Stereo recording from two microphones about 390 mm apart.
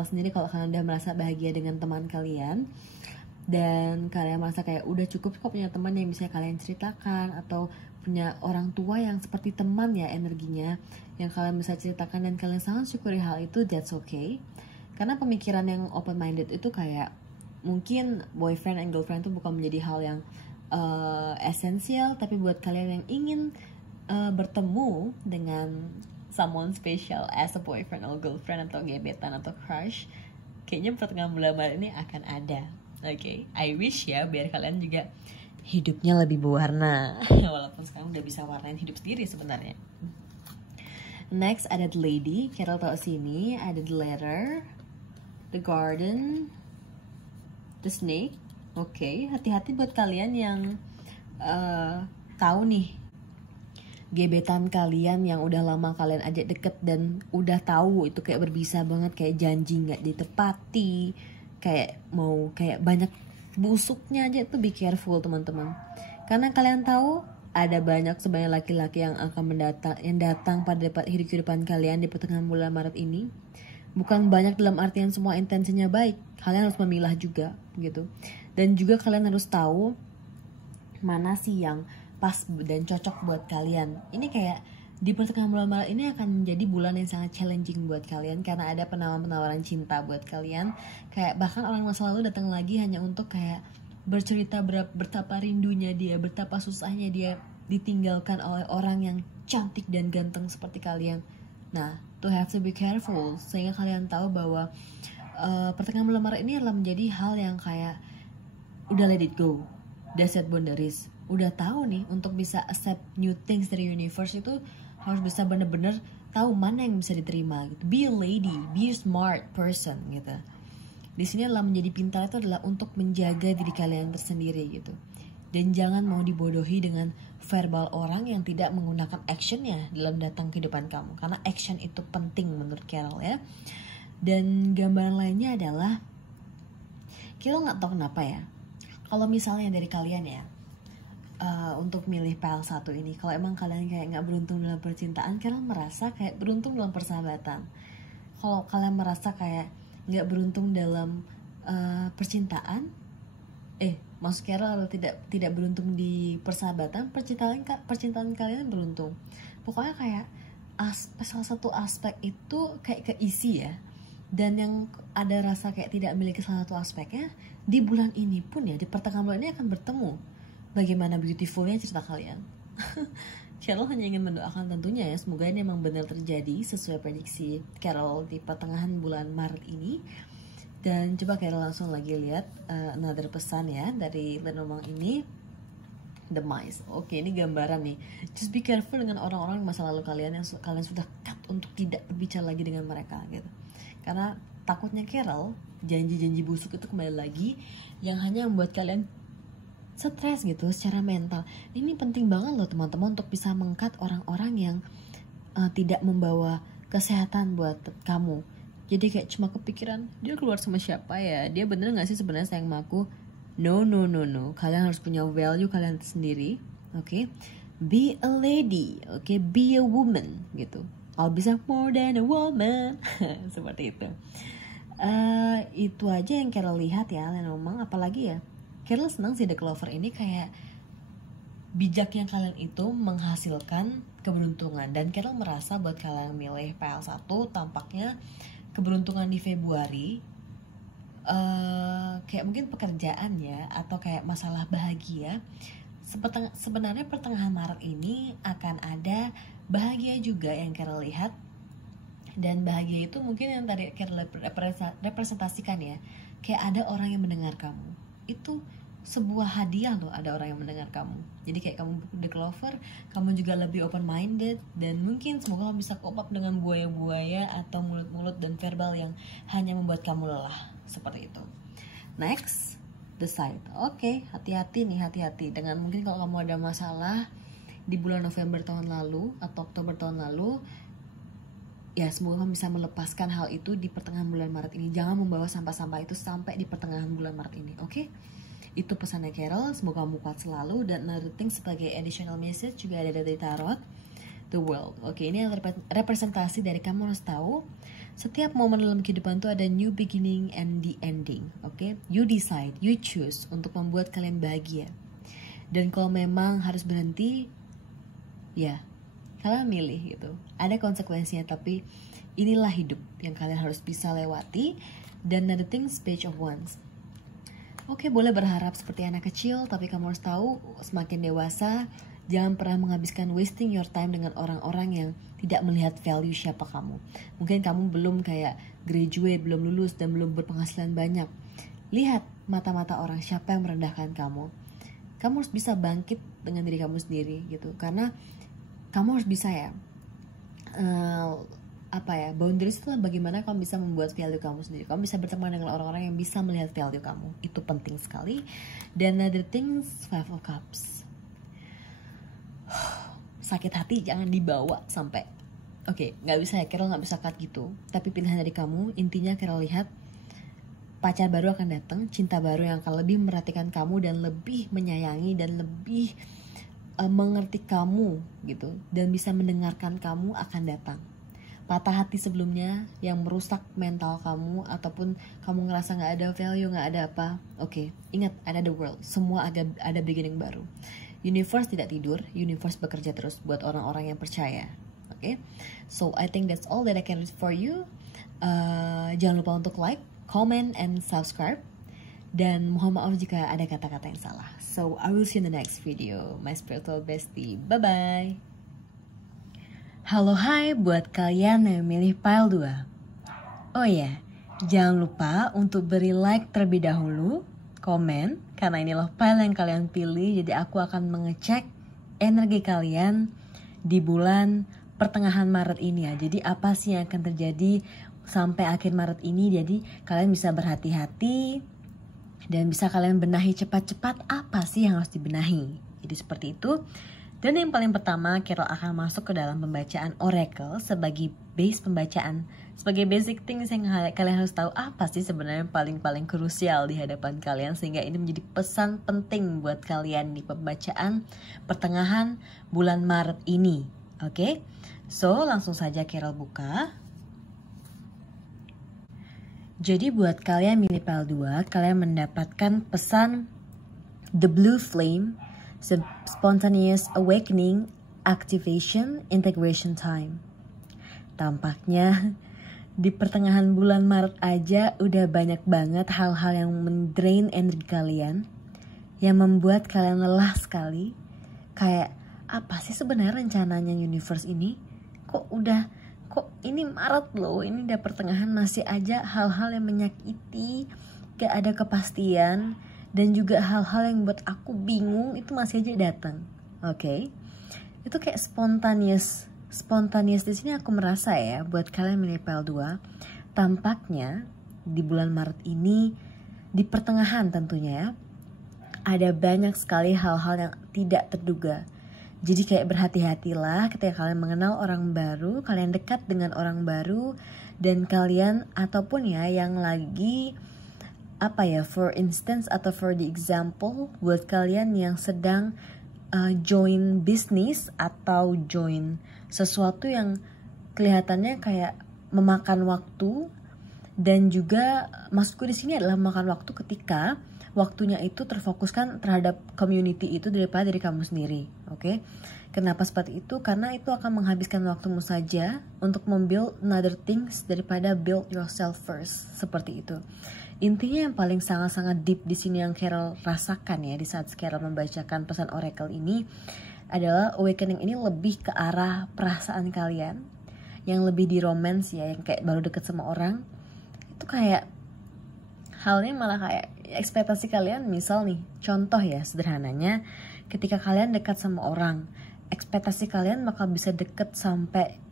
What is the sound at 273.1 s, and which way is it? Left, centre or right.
A woman's voice, right.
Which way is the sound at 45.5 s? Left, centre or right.
Centre.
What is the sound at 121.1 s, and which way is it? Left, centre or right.
A woman's voice, centre.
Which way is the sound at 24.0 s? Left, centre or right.
Centre.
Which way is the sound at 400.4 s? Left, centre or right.
Centre.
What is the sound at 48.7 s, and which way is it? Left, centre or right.
Speech, right.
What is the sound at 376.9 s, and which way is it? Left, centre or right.
A woman's voice, centre.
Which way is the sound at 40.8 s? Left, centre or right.
Centre.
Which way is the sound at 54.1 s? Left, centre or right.
Centre.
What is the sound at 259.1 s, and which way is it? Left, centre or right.
A woman's voice, centre.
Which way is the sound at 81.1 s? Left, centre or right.
Right.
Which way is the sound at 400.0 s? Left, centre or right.
Centre.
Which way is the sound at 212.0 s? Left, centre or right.
Centre.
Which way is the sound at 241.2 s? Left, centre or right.
Centre.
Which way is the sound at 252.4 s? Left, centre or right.
Centre.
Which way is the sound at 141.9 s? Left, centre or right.
Right.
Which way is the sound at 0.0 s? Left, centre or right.
Centre.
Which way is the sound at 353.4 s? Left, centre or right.
Centre.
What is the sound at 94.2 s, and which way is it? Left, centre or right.
A woman's voice, centre.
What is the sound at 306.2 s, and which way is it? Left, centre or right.
A woman's voice, centre.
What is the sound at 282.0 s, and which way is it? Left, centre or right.
A woman's voice, centre.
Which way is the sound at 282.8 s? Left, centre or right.
Centre.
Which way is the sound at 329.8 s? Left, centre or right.
Centre.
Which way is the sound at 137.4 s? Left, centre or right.
Centre.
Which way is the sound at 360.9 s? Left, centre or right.
Centre.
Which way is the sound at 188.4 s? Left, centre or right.
Centre.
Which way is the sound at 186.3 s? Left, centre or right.
Centre.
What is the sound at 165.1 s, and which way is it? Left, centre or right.
A woman's voice, centre.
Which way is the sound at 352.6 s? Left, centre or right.
Centre.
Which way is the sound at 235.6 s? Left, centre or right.
Centre.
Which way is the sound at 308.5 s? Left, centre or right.
Centre.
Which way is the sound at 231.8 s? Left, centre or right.
Centre.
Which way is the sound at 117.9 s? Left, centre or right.
Centre.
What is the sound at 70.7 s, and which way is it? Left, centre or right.
Speech, right.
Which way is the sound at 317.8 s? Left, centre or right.
Centre.